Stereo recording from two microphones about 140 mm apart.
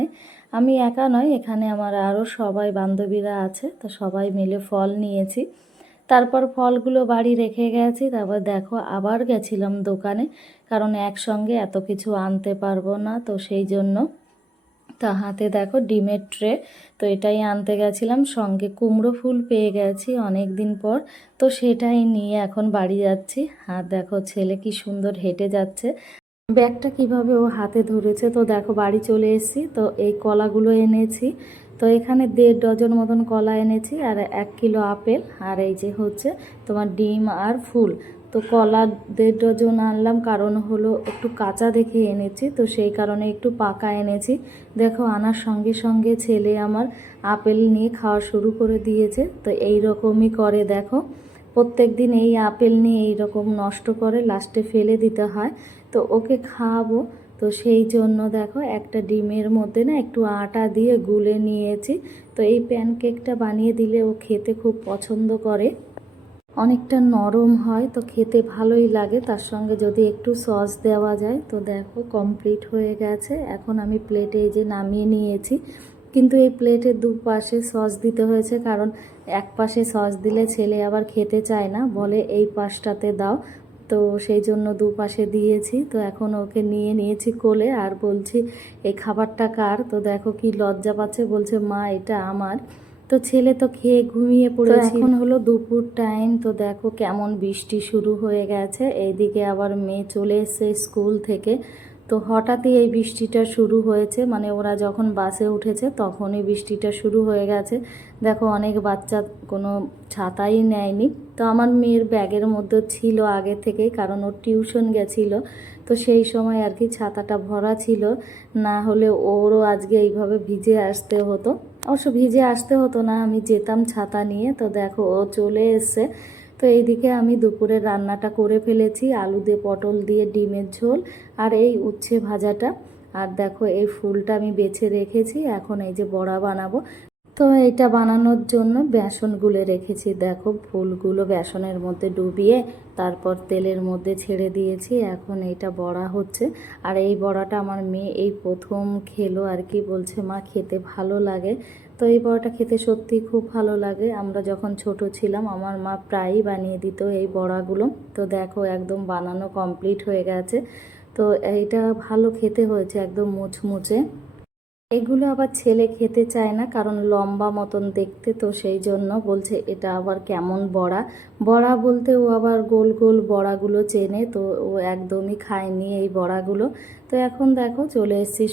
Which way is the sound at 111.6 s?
10° right (ahead or behind).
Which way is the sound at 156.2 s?
15° right (ahead or behind).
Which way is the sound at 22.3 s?
Centre (ahead or behind).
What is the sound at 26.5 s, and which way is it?
A woman's voice, 30° right (ahead or behind).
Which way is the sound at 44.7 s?
15° right (ahead or behind).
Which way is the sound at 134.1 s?
20° right (ahead or behind).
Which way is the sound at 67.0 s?
15° right (ahead or behind).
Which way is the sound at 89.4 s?
15° right (ahead or behind).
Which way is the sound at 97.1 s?
5° right (ahead or behind).